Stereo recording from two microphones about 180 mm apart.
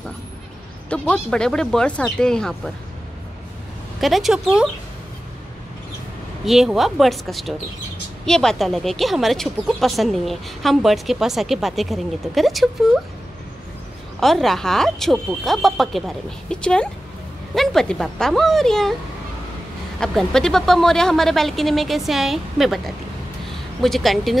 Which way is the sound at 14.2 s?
Centre (ahead or behind).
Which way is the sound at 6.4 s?
Centre (ahead or behind).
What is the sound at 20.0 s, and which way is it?
Speech, 5° left (ahead or behind).